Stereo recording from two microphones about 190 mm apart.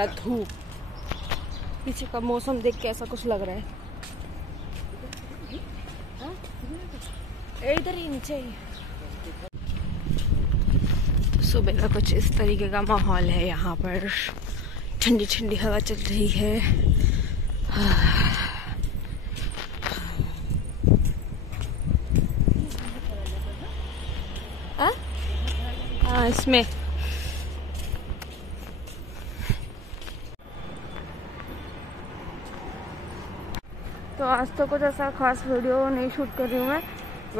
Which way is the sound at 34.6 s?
15° right (ahead or behind).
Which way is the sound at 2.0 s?
30° right (ahead or behind).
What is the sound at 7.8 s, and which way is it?
Speech, 20° left (ahead or behind).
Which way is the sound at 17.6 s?
15° right (ahead or behind).